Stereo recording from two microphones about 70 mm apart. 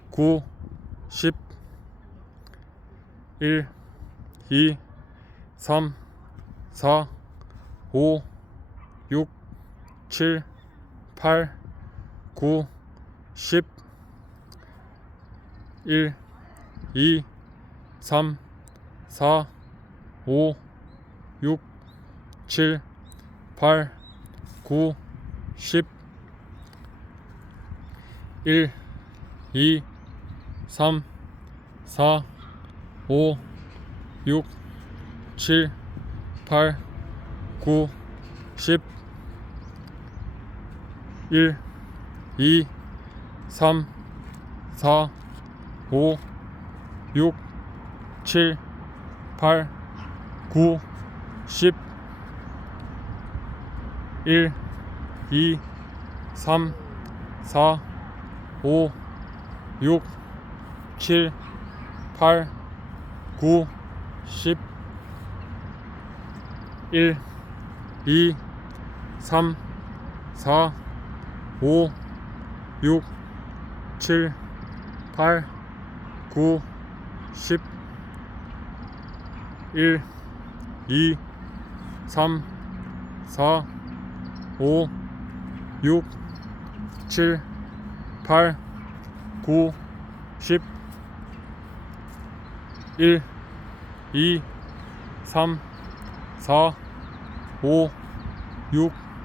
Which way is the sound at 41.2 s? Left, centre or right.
Right.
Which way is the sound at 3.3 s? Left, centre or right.
Right.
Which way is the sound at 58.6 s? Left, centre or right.
Right.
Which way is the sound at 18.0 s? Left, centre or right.
Right.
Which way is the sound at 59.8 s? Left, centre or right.
Right.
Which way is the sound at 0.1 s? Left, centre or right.
Right.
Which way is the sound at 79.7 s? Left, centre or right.
Right.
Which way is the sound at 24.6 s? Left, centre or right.
Right.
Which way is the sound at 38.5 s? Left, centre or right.
Right.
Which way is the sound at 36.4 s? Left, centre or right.
Right.